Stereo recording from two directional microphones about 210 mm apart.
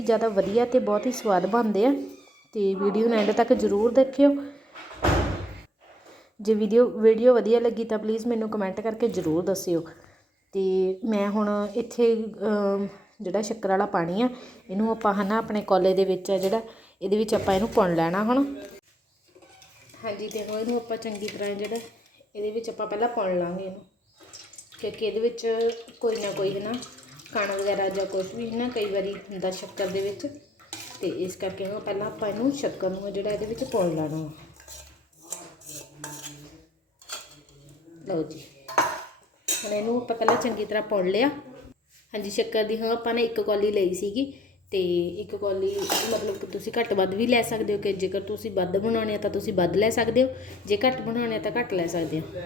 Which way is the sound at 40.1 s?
40° left (ahead or behind).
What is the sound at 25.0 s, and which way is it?
Speech, 40° left (ahead or behind).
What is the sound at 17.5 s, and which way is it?
A woman's voice, centre (ahead or behind).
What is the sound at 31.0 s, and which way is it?
Speech, 40° left (ahead or behind).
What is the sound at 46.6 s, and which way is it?
A woman's voice, 40° left (ahead or behind).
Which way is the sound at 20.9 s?
45° left (ahead or behind).